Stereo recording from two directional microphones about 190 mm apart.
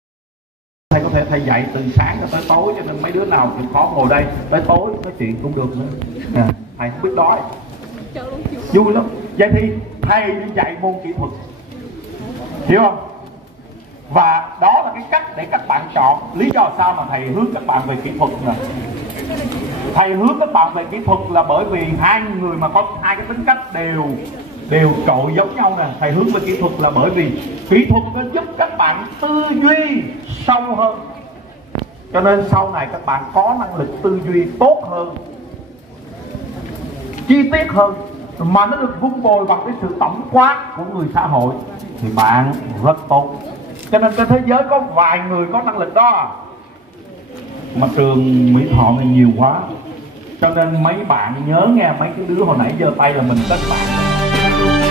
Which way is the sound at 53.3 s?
Centre (ahead or behind).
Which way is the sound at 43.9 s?
35° right (ahead or behind).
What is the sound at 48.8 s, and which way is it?
Speech, 45° right (ahead or behind).